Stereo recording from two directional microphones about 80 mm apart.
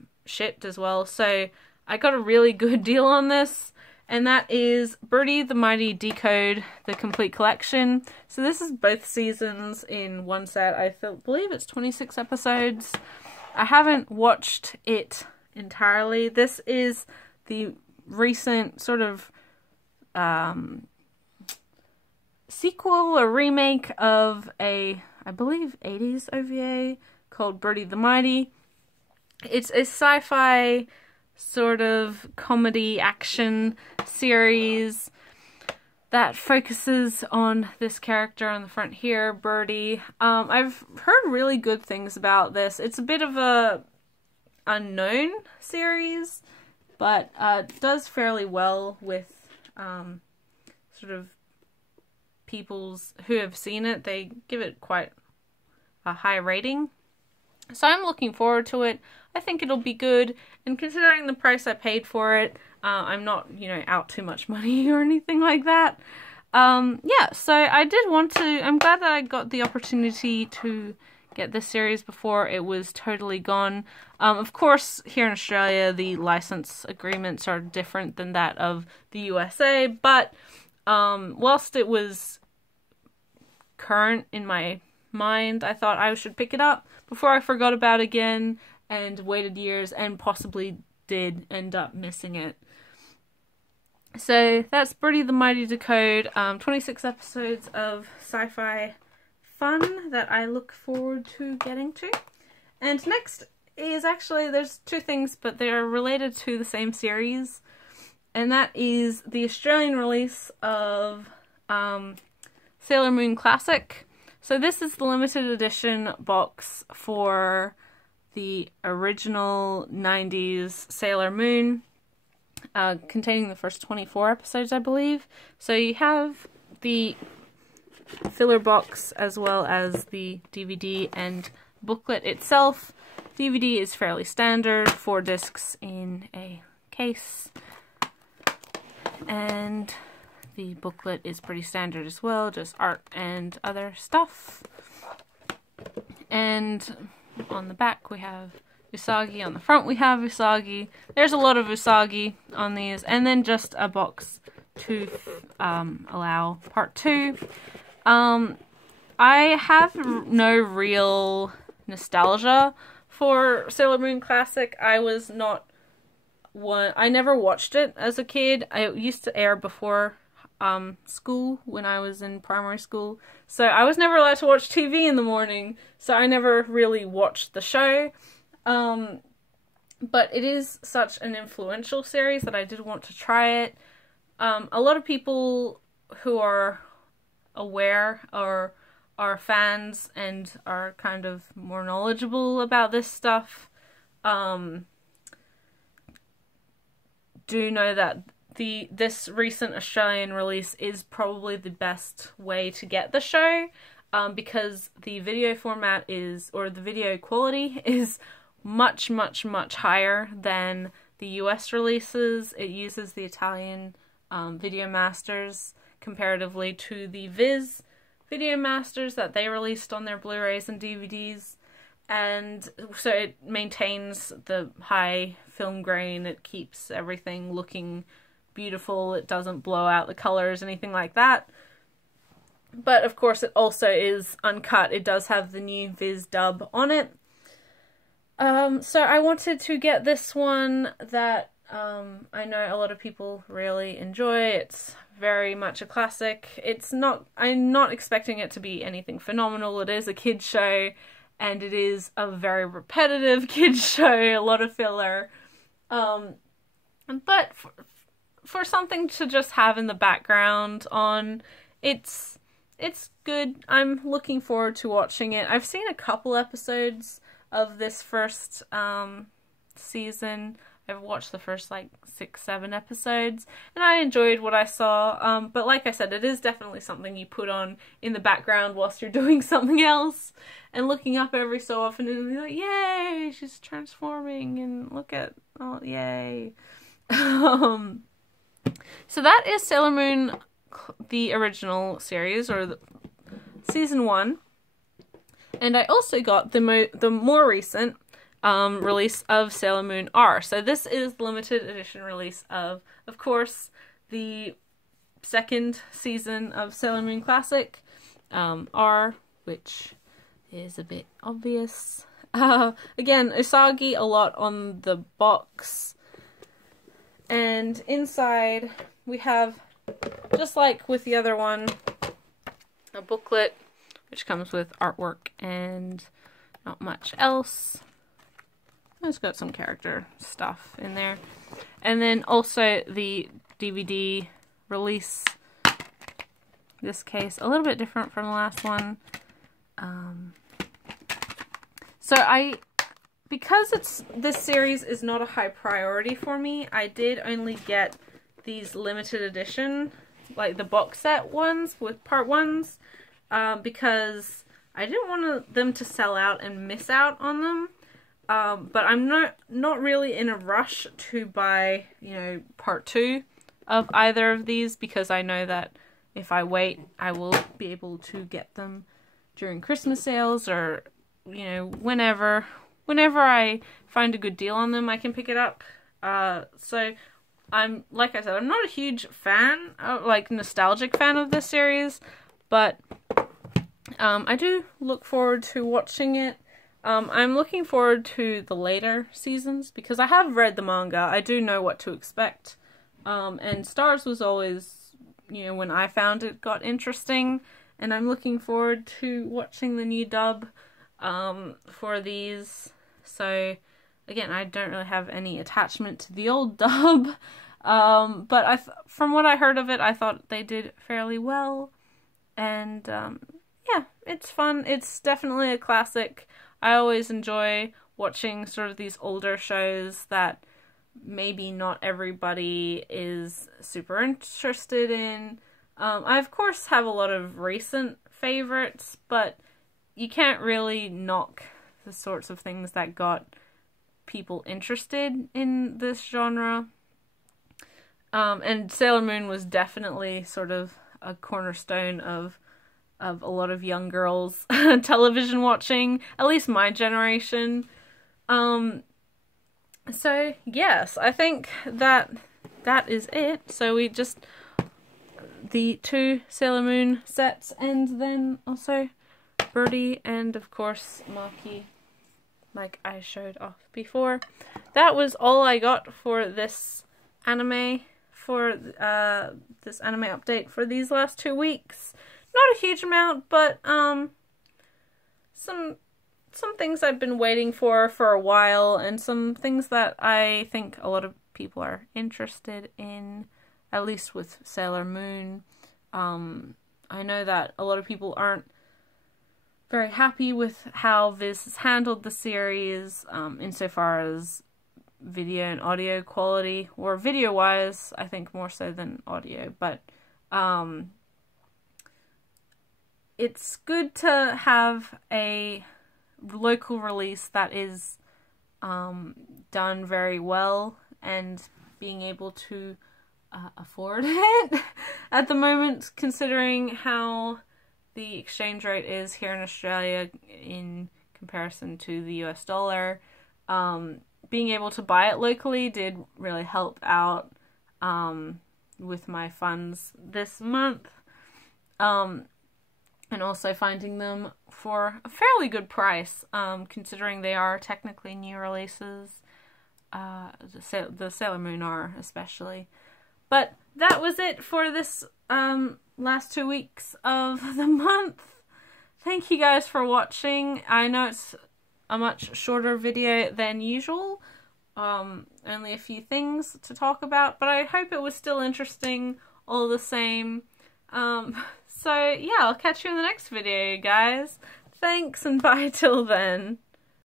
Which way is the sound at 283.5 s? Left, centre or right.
Centre.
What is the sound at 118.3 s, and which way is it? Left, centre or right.
Speech, left.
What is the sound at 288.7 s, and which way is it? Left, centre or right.
Speech, centre.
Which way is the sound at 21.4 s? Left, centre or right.
Left.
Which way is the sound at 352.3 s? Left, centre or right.
Centre.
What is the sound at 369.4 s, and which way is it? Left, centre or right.
Speech, left.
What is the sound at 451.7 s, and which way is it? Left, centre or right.
Speech, centre.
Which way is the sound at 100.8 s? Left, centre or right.
Left.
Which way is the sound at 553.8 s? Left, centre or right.
Left.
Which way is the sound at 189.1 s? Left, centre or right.
Centre.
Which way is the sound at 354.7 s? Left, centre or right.
Centre.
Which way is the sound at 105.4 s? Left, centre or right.
Centre.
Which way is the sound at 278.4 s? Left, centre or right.
Left.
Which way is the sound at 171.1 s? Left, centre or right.
Left.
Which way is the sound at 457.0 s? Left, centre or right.
Left.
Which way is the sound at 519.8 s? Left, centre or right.
Left.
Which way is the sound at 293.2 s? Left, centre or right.
Left.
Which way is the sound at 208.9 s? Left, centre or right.
Centre.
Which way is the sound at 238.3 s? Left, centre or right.
Left.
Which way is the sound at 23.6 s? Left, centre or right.
Left.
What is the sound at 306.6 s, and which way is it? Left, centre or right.
Speech, left.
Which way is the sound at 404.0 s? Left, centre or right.
Centre.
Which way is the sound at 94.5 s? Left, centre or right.
Right.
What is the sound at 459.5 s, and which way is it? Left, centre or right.
Speech, right.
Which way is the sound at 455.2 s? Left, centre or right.
Right.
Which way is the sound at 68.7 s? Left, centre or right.
Centre.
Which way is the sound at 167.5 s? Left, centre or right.
Left.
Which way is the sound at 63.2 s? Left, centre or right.
Centre.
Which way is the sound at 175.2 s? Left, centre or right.
Left.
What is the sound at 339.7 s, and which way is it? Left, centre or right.
Speech, left.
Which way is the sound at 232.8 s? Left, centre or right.
Left.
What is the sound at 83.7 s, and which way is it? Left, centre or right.
Speech, centre.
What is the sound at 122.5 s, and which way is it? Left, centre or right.
Speech, centre.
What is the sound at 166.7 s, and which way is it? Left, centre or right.
Speech, left.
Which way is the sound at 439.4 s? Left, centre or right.
Centre.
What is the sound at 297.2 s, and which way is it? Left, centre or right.
Speech, left.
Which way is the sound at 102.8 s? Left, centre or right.
Left.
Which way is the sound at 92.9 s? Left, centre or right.
Left.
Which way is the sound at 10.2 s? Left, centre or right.
Left.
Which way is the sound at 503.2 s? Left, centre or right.
Left.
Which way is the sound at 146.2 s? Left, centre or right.
Left.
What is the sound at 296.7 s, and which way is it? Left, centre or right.
Speech, left.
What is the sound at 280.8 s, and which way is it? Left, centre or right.
Speech, left.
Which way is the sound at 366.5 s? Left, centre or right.
Centre.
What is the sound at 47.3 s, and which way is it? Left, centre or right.
Speech, left.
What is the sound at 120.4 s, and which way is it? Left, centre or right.
Speech, centre.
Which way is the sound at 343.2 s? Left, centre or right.
Left.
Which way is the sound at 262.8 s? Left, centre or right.
Centre.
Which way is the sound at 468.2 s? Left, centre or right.
Left.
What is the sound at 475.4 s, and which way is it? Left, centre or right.
Speech, centre.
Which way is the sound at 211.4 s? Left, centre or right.
Centre.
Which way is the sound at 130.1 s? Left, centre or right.
Centre.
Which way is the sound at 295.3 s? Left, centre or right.
Left.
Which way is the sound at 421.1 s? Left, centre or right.
Left.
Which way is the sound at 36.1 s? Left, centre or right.
Centre.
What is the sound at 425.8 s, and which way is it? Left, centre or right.
Speech, left.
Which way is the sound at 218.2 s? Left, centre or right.
Left.